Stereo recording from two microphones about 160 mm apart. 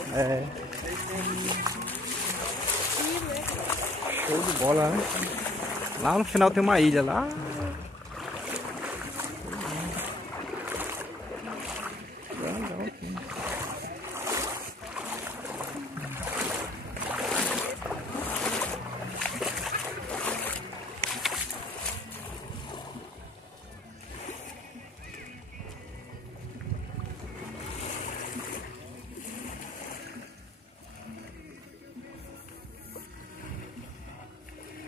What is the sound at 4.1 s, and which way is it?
Speech, 10° right (ahead or behind).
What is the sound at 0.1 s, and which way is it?
Speech, 20° right (ahead or behind).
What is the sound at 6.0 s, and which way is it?
Speech, centre (ahead or behind).